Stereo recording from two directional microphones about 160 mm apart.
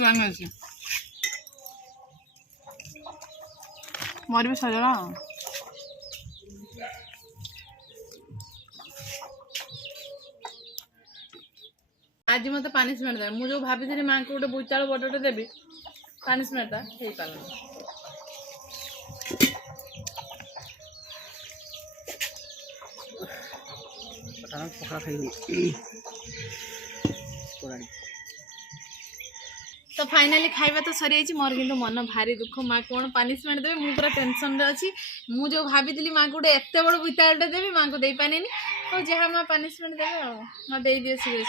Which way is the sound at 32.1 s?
45° left (ahead or behind).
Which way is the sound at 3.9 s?
10° left (ahead or behind).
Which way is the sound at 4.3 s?
20° left (ahead or behind).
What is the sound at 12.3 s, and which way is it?
Speech, 30° left (ahead or behind).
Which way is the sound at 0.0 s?
85° left.